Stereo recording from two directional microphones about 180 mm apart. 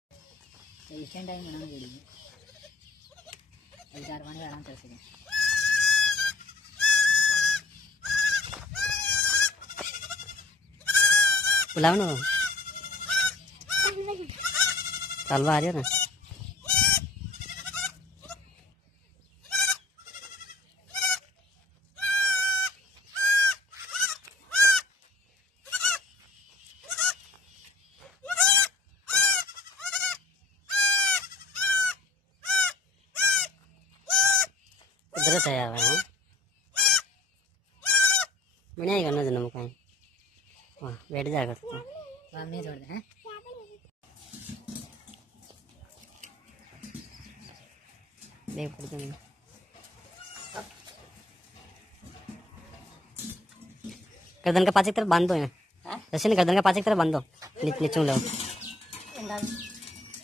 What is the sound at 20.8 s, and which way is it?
Goat, 5° left (ahead or behind).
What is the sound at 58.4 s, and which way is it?
Bird, 35° left (ahead or behind).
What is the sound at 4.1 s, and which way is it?
Speech, 50° left (ahead or behind).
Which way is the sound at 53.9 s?
Centre (ahead or behind).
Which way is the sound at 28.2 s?
5° left (ahead or behind).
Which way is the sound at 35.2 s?
5° left (ahead or behind).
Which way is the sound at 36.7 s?
5° left (ahead or behind).